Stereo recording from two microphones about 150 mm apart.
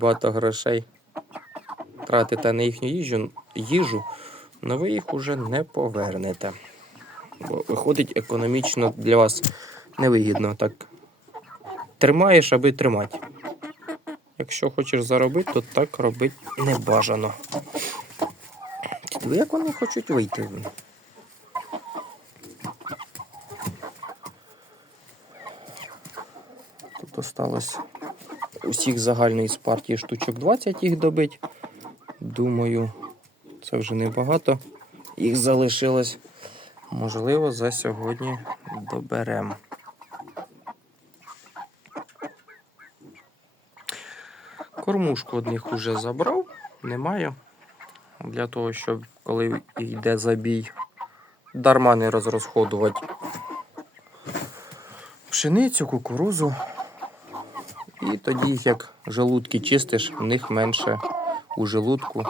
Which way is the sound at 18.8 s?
50° right (ahead or behind).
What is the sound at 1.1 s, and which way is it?
Chicken, 10° right (ahead or behind).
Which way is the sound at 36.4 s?
35° right (ahead or behind).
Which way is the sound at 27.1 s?
20° right (ahead or behind).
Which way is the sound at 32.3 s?
60° right (ahead or behind).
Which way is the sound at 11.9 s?
45° right (ahead or behind).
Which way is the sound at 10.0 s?
25° right (ahead or behind).